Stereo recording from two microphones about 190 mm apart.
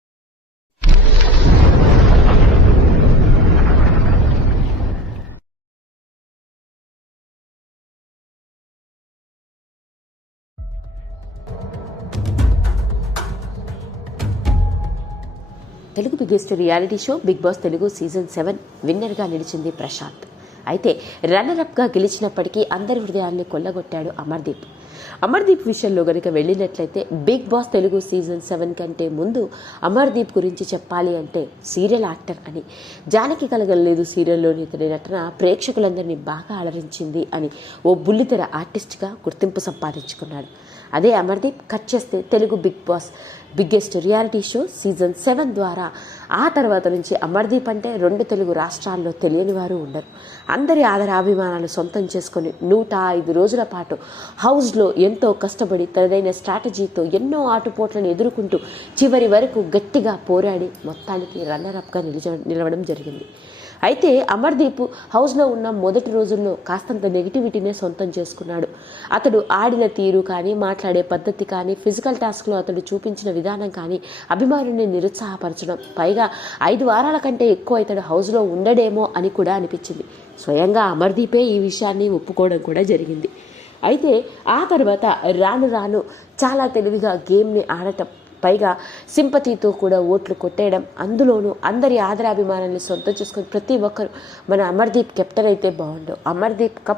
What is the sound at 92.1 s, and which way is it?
A woman's voice, centre (ahead or behind).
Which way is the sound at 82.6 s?
45° left (ahead or behind).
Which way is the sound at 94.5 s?
15° right (ahead or behind).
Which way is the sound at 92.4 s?
15° right (ahead or behind).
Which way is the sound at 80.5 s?
10° left (ahead or behind).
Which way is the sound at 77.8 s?
10° right (ahead or behind).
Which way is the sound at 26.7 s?
20° right (ahead or behind).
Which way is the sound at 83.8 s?
25° left (ahead or behind).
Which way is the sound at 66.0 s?
15° right (ahead or behind).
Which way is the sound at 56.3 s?
10° right (ahead or behind).